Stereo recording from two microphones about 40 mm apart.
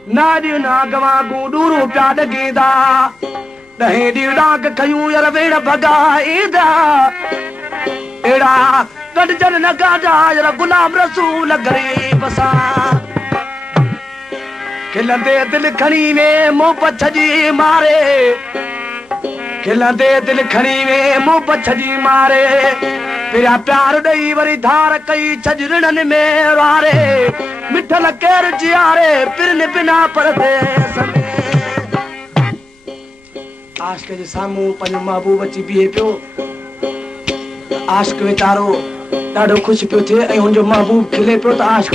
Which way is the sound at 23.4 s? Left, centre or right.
Centre.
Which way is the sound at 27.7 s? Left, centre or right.
Right.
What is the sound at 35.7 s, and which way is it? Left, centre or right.
Speech, centre.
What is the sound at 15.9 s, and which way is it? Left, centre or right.
Speech, right.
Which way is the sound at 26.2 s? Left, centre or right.
Left.